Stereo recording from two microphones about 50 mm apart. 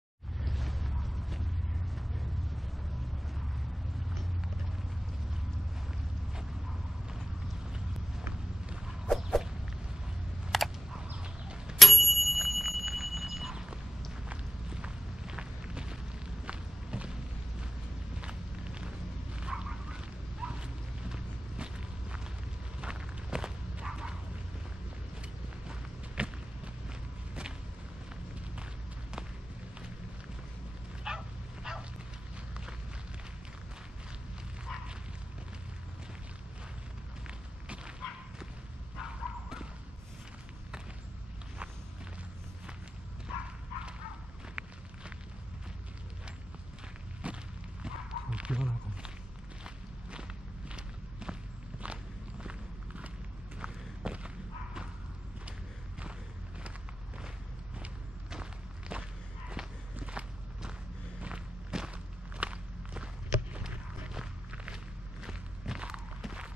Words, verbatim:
피곤하고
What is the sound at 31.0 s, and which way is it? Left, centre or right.
Bow-wow, centre.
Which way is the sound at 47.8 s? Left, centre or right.
Right.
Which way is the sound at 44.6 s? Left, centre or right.
Right.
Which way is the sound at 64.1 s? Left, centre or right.
Centre.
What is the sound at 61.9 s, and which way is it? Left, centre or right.
Walk, right.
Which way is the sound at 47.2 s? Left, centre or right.
Right.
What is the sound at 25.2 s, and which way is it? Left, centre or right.
Walk, right.